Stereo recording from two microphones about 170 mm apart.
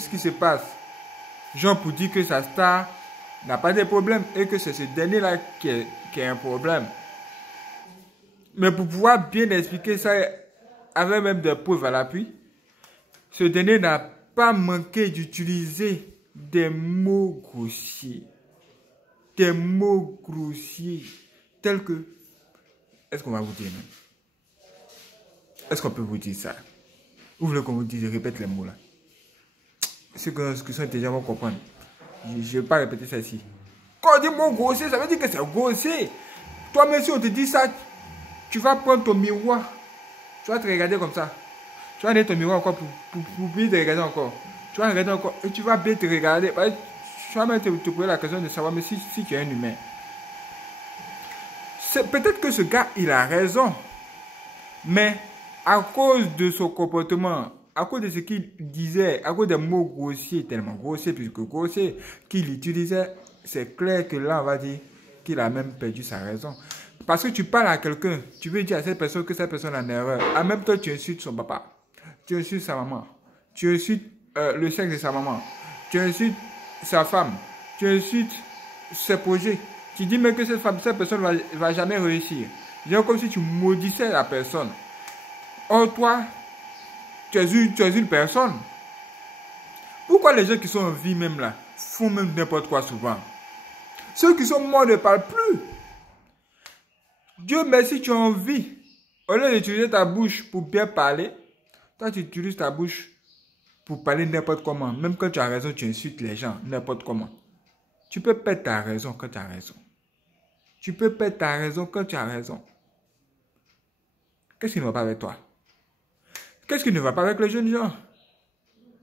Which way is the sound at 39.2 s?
25° right (ahead or behind).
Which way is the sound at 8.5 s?
10° right (ahead or behind).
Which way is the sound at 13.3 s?
10° right (ahead or behind).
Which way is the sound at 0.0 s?
15° right (ahead or behind).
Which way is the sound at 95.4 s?
15° right (ahead or behind).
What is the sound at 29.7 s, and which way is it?
Speech, 15° right (ahead or behind).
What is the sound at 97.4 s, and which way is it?
A man's voice, 15° right (ahead or behind).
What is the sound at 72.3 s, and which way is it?
A man's voice, 20° right (ahead or behind).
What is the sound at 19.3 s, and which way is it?
A man's voice, 10° right (ahead or behind).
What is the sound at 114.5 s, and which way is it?
A man's voice, 10° right (ahead or behind).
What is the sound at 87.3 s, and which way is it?
A man's voice, 15° right (ahead or behind).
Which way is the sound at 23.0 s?
10° right (ahead or behind).